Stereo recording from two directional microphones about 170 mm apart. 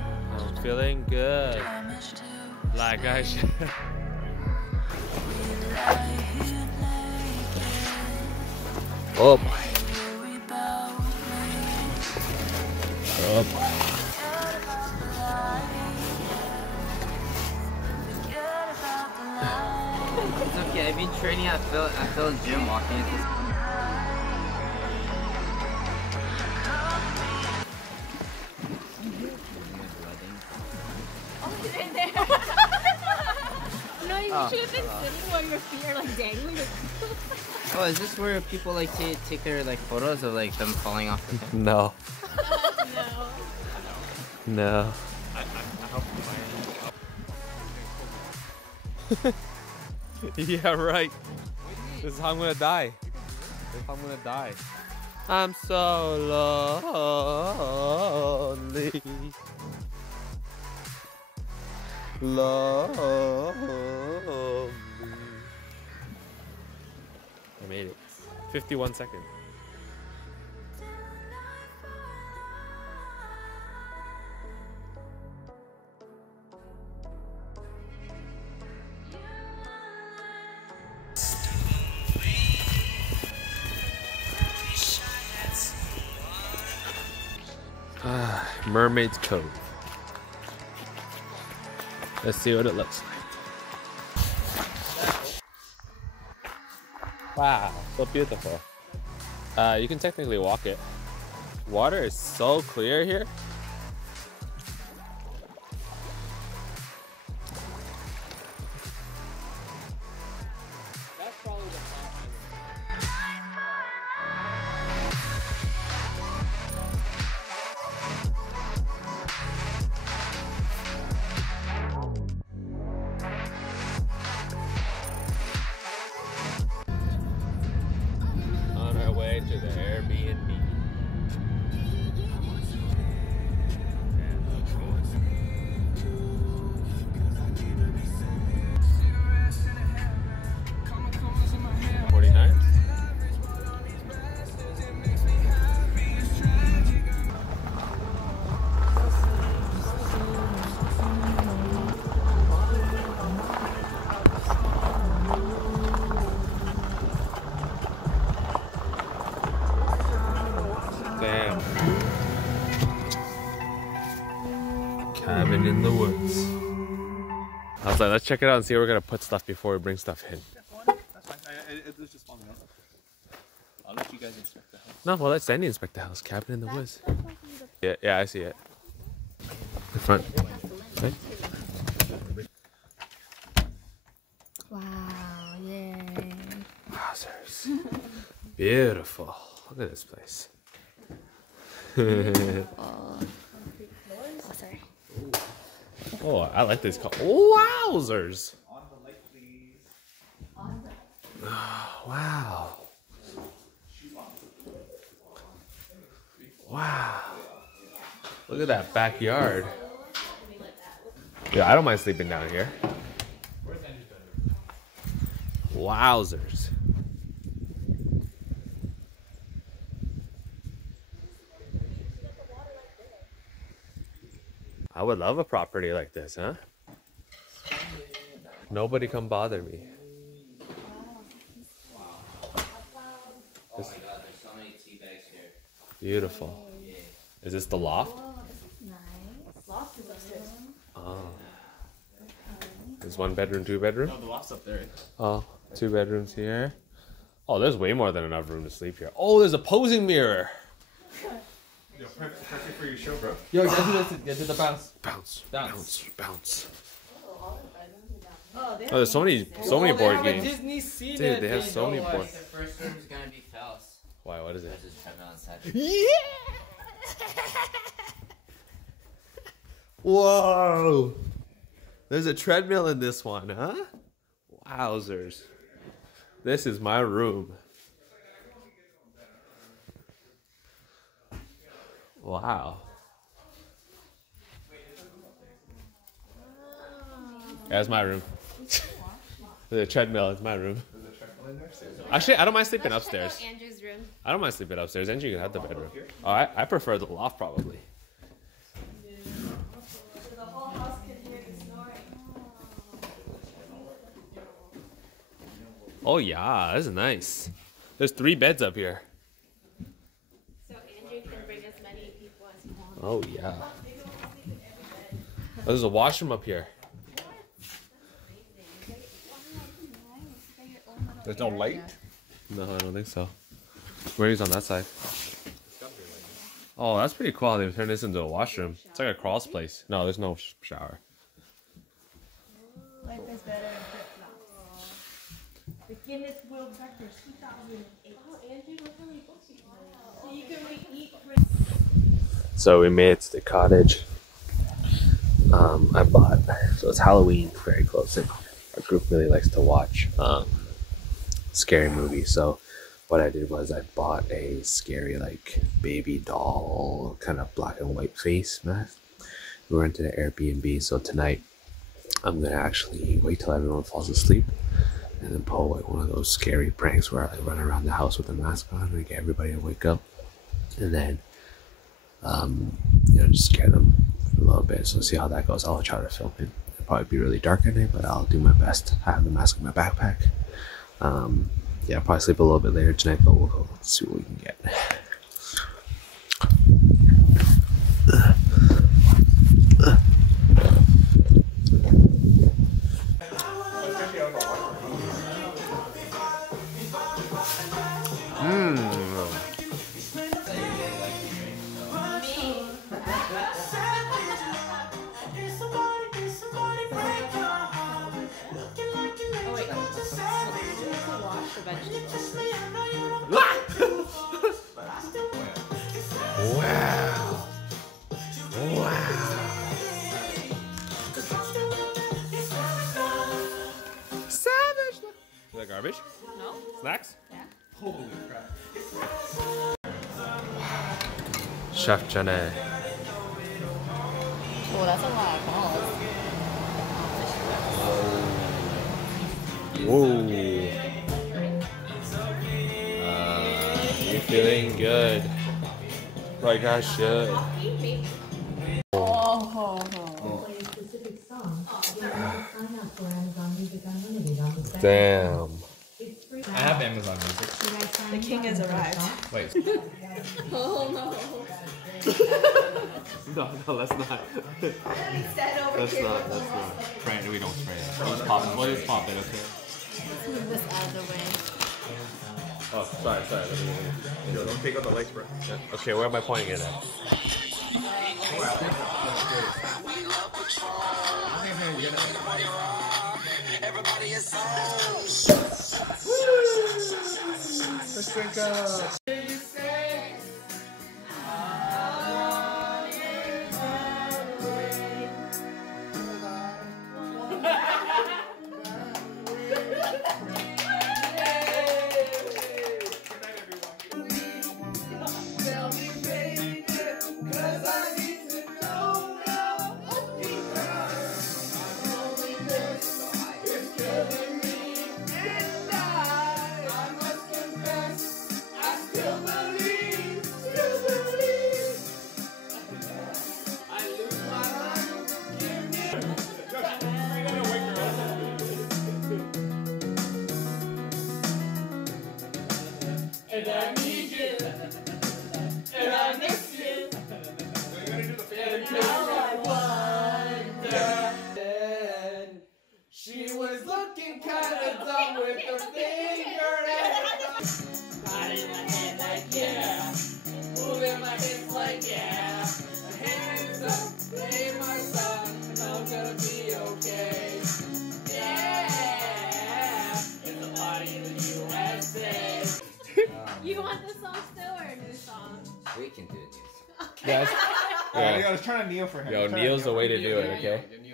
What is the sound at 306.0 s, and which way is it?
Speech, 65° left (ahead or behind).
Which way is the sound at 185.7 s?
45° left (ahead or behind).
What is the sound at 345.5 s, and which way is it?
Speech, 15° left (ahead or behind).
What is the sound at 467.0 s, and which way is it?
Speech, 30° right (ahead or behind).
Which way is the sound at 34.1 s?
15° right (ahead or behind).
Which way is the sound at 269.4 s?
20° left (ahead or behind).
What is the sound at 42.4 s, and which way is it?
Music, 25° right (ahead or behind).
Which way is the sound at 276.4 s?
15° left (ahead or behind).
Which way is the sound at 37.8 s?
10° right (ahead or behind).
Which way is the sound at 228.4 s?
5° right (ahead or behind).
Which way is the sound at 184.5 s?
50° left (ahead or behind).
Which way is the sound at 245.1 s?
25° left (ahead or behind).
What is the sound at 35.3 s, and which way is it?
Speech, 25° right (ahead or behind).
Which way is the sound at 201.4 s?
15° left (ahead or behind).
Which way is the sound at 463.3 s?
20° right (ahead or behind).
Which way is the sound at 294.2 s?
40° left (ahead or behind).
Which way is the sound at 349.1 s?
5° right (ahead or behind).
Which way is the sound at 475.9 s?
5° left (ahead or behind).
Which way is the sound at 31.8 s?
10° left (ahead or behind).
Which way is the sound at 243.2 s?
15° left (ahead or behind).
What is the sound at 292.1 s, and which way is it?
Speech, 40° left (ahead or behind).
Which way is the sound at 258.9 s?
30° left (ahead or behind).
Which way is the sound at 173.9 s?
90° left.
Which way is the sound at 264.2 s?
25° left (ahead or behind).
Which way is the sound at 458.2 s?
55° right (ahead or behind).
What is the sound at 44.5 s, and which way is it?
Speech, 10° left (ahead or behind).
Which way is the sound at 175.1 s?
20° left (ahead or behind).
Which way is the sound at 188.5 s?
5° left (ahead or behind).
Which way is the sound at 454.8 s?
10° right (ahead or behind).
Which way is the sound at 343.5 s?
15° left (ahead or behind).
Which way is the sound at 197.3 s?
15° left (ahead or behind).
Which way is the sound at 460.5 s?
20° right (ahead or behind).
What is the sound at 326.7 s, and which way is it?
Speech, 10° left (ahead or behind).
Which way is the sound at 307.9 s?
40° left (ahead or behind).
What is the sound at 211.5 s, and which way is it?
A child's voice, 20° left (ahead or behind).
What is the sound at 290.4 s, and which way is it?
Speech, 55° left (ahead or behind).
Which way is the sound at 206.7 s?
10° left (ahead or behind).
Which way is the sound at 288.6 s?
45° left (ahead or behind).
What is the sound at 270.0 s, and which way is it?
Speech, 25° left (ahead or behind).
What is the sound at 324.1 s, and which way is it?
Speech, 20° left (ahead or behind).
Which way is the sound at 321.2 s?
40° right (ahead or behind).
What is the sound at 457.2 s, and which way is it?
Crumpling, 20° right (ahead or behind).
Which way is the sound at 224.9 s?
20° left (ahead or behind).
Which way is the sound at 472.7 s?
30° right (ahead or behind).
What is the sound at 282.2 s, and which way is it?
Speech, 25° left (ahead or behind).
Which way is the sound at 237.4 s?
30° left (ahead or behind).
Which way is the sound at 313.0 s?
15° left (ahead or behind).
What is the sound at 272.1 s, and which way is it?
Speech, 15° left (ahead or behind).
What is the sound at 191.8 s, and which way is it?
Speech, 20° left (ahead or behind).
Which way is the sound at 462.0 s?
30° right (ahead or behind).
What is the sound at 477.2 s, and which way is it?
Speech, 25° right (ahead or behind).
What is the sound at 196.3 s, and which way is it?
Speech, 70° left (ahead or behind).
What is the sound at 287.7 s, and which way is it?
Speech, 25° left (ahead or behind).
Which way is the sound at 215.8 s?
20° left (ahead or behind).